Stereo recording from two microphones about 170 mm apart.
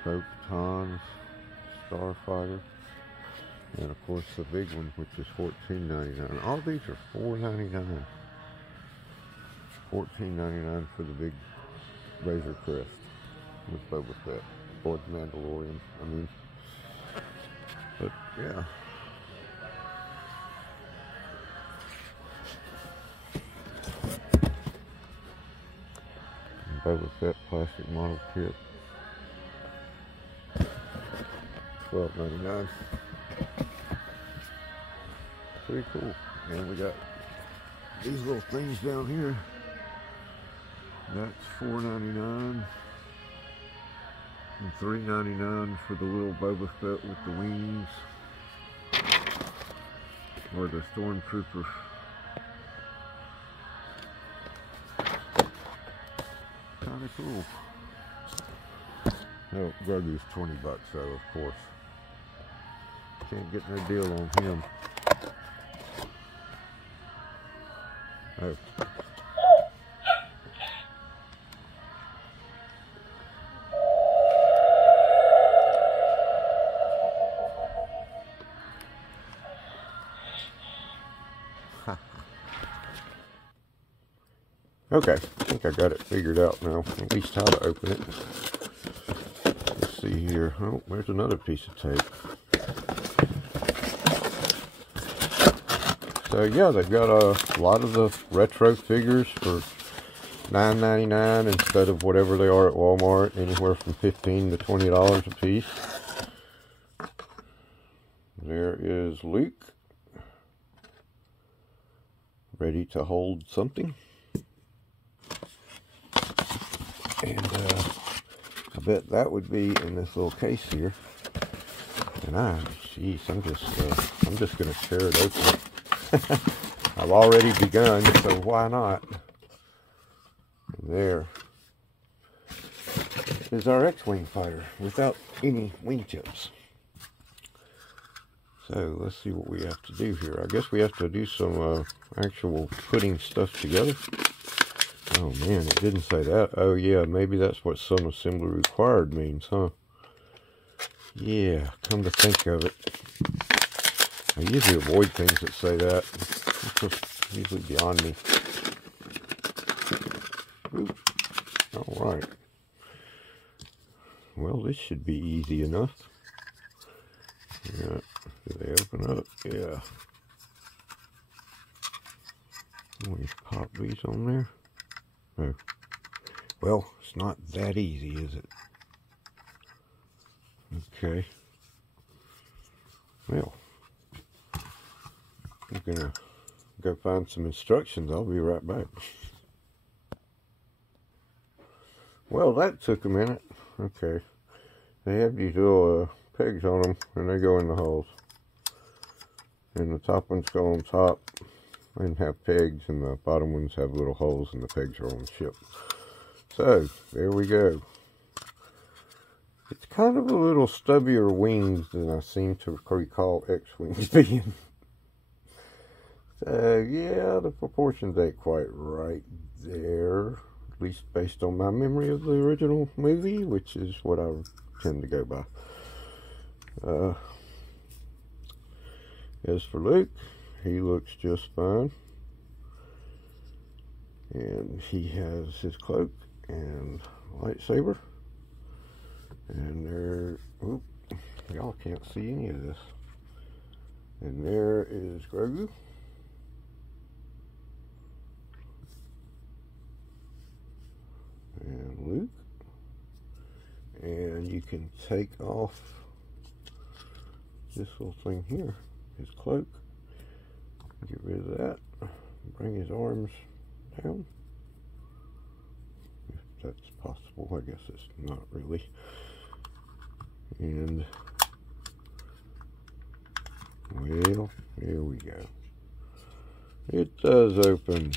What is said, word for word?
Photons, Starfighter, and of course the big one, which is fourteen ninety-nine. All these are four ninety-nine. fourteen ninety-nine for the big Razor Crest with Boba Fett, or the Mandalorian, I mean. But yeah. Boba Fett plastic model kit, twelve ninety-nine. Pretty cool. And we got these little things down here. That's four ninety-nine and three ninety-nine for the little Boba Fett with the wings, or the Stormtrooper. Kind of cool. Oh, Grogu's twenty bucks though, of course. Can't get no deal on him. Oh. Okay, I think I got it figured out now, at least how to open it. Let's see here. Oh, there's another piece of tape. So yeah, they've got a lot of the retro figures for nine ninety-nine instead of whatever they are at Walmart, anywhere from fifteen to twenty dollars a piece. There is Luke, ready to hold something. And uh, I bet that would be in this little case here. And I, jeez, I'm just, uh, I'm just gonna tear it open. I've already begun, so why not? And there is our X-Wing fighter without any wingtips. So let's see what we have to do here. I guess we have to do some uh, actual putting stuff together. Oh man, it didn't say that. Oh yeah, maybe that's what some assembly required means, huh? Yeah, come to think of it. I usually avoid things that say that. It's just usually beyond me. Alright. Well, this should be easy enough. Yeah. Do they open up? Yeah. We pop these on there. Oh. Well, it's not that easy, is it? Okay. Well, I'm gonna go find some instructions. I'll be right back. Well, that took a minute. Okay. They have these little uh, pegs on them, and they go in the holes. And the top ones go on top and have pegs, and the bottom ones have little holes, and the pegs are on the ship. So, there we go. It's kind of a little stubbier wings than I seem to recall X-Wings being. So, yeah, the proportions ain't quite right there. At least based on my memory of the original movie, which is what I tend to go by. Uh, as for Luke, he looks just fine. And he has his cloak and lightsaber. And there, oop, y'all can't see any of this. And there is Grogu. And Luke. And you can take off this little thing here, his cloak. Get rid of that. Bring his arms down. If that's possible. I guess it's not really. And, well, here we go. It does open.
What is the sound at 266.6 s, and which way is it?
Speech, 15° left (ahead or behind).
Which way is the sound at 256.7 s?
15° left (ahead or behind).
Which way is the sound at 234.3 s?
15° left (ahead or behind).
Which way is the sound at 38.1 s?
25° left (ahead or behind).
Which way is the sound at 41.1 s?
15° left (ahead or behind).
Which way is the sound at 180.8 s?
5° left (ahead or behind).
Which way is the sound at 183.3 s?
15° left (ahead or behind).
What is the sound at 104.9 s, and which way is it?
Speech, 25° left (ahead or behind).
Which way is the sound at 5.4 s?
15° left (ahead or behind).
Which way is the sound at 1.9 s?
25° left (ahead or behind).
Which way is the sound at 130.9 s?
30° left (ahead or behind).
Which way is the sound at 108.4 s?
10° left (ahead or behind).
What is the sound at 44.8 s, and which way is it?
Speech, 15° left (ahead or behind).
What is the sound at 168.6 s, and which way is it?
Speech, 5° left (ahead or behind).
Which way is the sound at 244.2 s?
10° left (ahead or behind).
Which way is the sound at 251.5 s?
10° left (ahead or behind).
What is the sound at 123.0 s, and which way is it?
Speech, 5° left (ahead or behind).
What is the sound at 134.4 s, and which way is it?
Speech, 45° left (ahead or behind).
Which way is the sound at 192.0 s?
15° left (ahead or behind).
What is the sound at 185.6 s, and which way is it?
Speech, 10° left (ahead or behind).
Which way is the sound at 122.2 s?
20° left (ahead or behind).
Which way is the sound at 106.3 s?
5° left (ahead or behind).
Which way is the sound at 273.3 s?
20° left (ahead or behind).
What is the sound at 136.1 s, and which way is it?
Speech, 5° right (ahead or behind).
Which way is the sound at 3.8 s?
25° left (ahead or behind).